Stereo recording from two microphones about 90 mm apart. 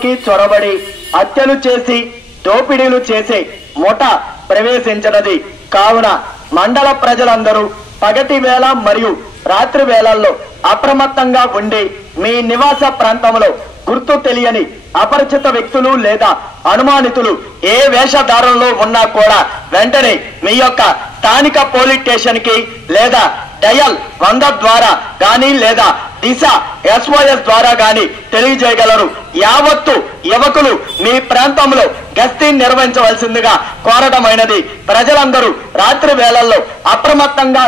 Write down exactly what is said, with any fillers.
చొరబడి హత్యలు చేసి దోపిడీలు చేసే ముఠ ప్రవేశించినది. కావున మండల ప్రజలందరూ పగటి వేళ మరియు రాత్రి వేళల్లో అప్రమత్తంగా ఉండి మీ నివాస ప్రాంతంలో గుర్తు తెలియని అపరిచిత వ్యక్తులు లేదా అనుమానితులు ఏ వేషధారంలో ఉన్నా కూడా వెంటనే మీ యొక్క స్థానిక పోలీస్ స్టేషన్ కి లేదా డయల్ వంద ద్వారా గాని లేదా దిశ ఎస్ఓఎస్ ద్వారా గాని తెలియజేయగలరు. యావత్తు యువకులు మీ ప్రాంతంలో గస్తీ నిర్వహించవలసిందిగా కోరడమైనది. ప్రజలందరూ రాత్రి వేళల్లో అప్రమత్తంగా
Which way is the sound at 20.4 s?
Centre (ahead or behind).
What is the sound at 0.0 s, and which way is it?
A man's voice, centre (ahead or behind).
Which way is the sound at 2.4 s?
15° left (ahead or behind).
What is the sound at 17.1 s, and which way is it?
A man's voice, 5° right (ahead or behind).